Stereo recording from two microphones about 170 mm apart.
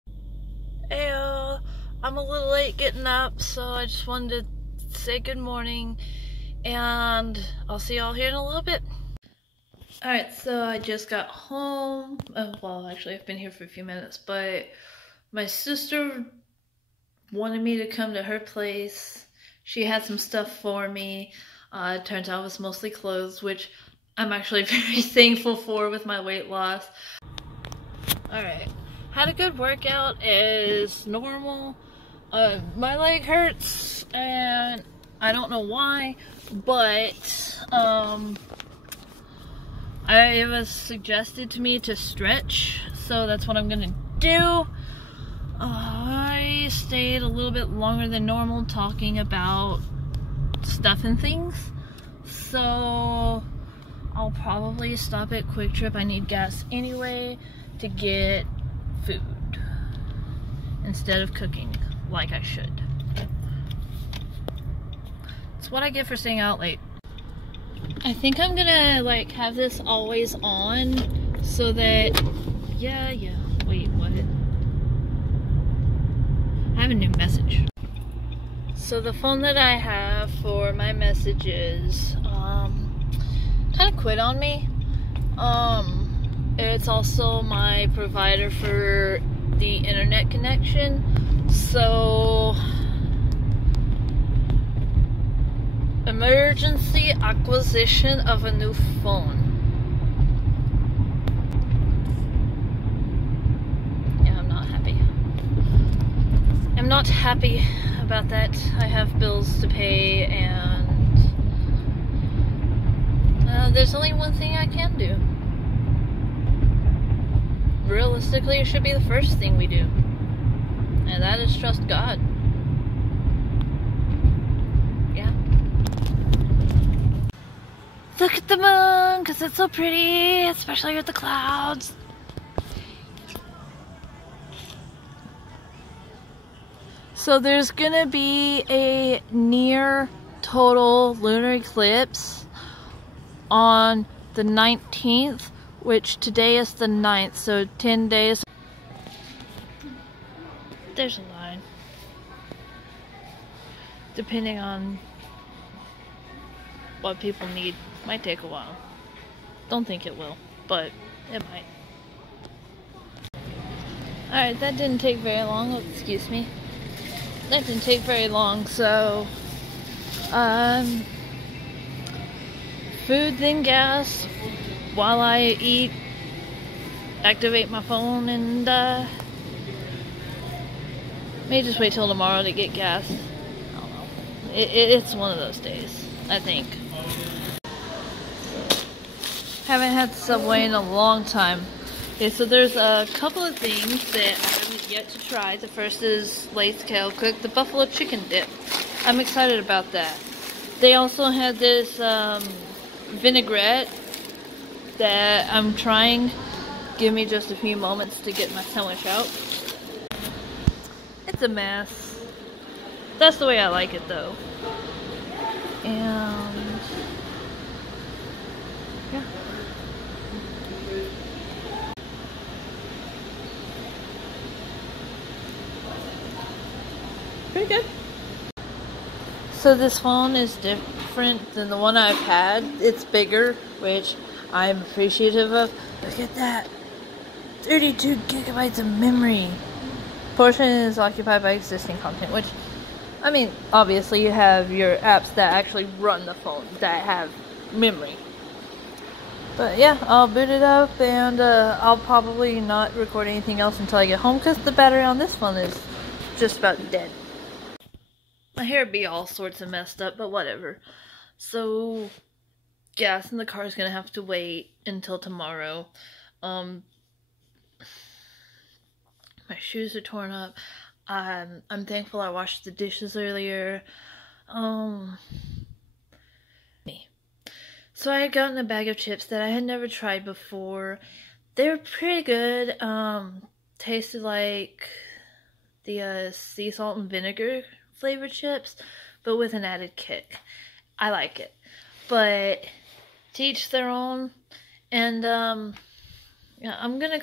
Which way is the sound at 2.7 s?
15° right (ahead or behind).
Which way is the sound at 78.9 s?
15° right (ahead or behind).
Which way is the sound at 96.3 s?
25° right (ahead or behind).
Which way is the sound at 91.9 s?
15° right (ahead or behind).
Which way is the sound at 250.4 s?
25° left (ahead or behind).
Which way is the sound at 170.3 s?
20° right (ahead or behind).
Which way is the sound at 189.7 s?
10° right (ahead or behind).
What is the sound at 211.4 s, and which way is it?
Speech, 5° left (ahead or behind).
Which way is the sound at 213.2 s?
Centre (ahead or behind).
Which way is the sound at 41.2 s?
10° right (ahead or behind).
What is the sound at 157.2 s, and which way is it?
Speech, 5° right (ahead or behind).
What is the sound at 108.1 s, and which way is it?
Speech, 10° right (ahead or behind).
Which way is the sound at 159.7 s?
15° right (ahead or behind).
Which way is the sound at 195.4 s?
15° right (ahead or behind).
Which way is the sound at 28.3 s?
10° right (ahead or behind).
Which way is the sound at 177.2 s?
10° right (ahead or behind).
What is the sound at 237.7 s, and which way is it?
A woman's voice, 15° left (ahead or behind).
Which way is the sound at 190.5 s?
5° left (ahead or behind).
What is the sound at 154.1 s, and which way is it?
Speech, 10° right (ahead or behind).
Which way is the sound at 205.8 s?
5° right (ahead or behind).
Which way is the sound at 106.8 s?
15° right (ahead or behind).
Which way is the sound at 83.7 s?
15° right (ahead or behind).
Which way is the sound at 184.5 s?
10° right (ahead or behind).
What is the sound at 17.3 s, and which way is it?
Speech, centre (ahead or behind).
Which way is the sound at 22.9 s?
Centre (ahead or behind).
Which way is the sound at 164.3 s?
15° right (ahead or behind).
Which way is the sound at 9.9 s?
5° right (ahead or behind).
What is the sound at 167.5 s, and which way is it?
Speech, 20° right (ahead or behind).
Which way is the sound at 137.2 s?
15° left (ahead or behind).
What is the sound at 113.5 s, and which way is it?
Speech, 20° right (ahead or behind).